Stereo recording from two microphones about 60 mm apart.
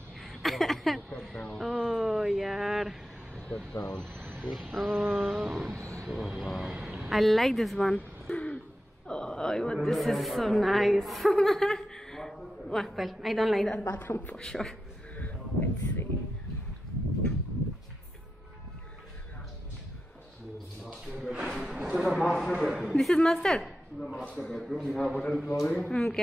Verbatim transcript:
Look at down. Oh यार. Look at down. Oh. Oh wow. I like this one. Oh, this is so nice. Well, I don't like that bathroom for sure. Let's see. This is master. This is master. The master bedroom. We have wooden flooring. Okay.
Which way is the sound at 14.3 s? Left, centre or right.
Centre.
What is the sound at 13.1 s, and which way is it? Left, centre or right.
A woman's voice, centre.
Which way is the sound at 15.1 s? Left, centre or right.
Left.